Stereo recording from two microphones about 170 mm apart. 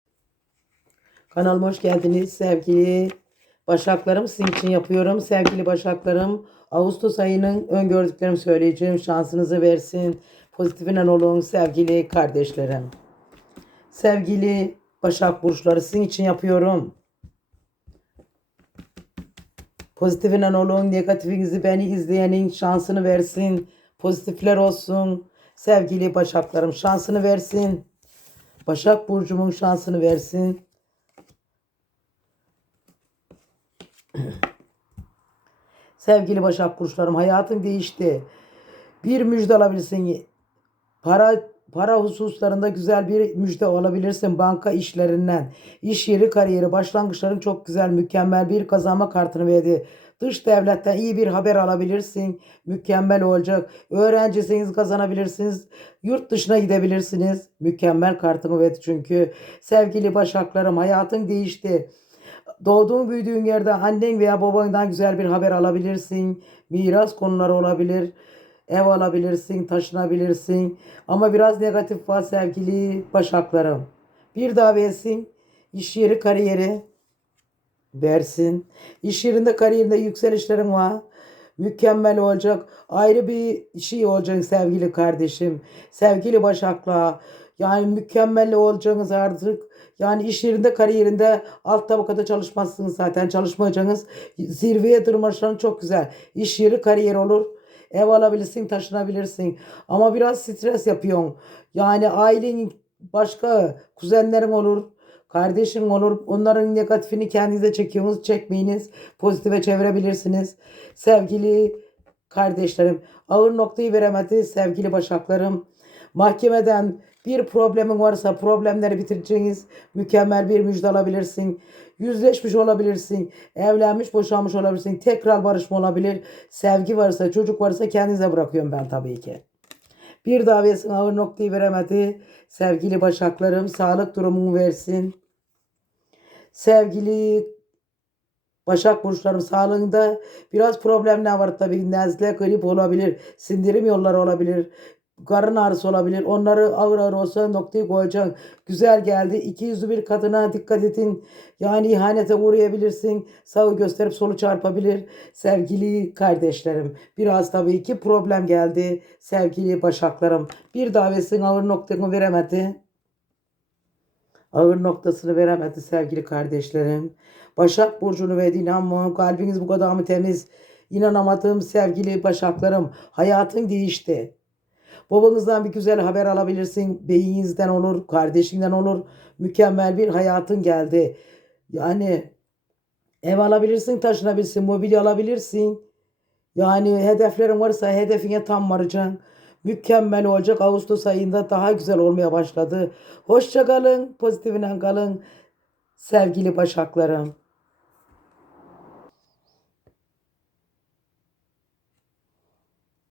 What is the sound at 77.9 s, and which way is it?
Speech, 30° left (ahead or behind).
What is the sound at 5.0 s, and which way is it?
Speech, 30° left (ahead or behind).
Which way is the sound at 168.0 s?
60° left (ahead or behind).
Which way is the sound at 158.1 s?
30° left (ahead or behind).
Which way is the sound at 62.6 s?
30° left (ahead or behind).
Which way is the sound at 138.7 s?
30° left (ahead or behind).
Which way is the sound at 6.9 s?
30° left (ahead or behind).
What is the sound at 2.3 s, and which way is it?
Speech, 30° left (ahead or behind).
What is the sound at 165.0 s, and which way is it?
Speech, 25° left (ahead or behind).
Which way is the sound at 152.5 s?
30° left (ahead or behind).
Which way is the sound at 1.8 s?
5° left (ahead or behind).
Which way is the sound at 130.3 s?
30° left (ahead or behind).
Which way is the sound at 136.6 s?
30° left (ahead or behind).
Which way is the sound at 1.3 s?
30° left (ahead or behind).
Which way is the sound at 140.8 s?
35° left (ahead or behind).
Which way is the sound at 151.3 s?
60° left (ahead or behind).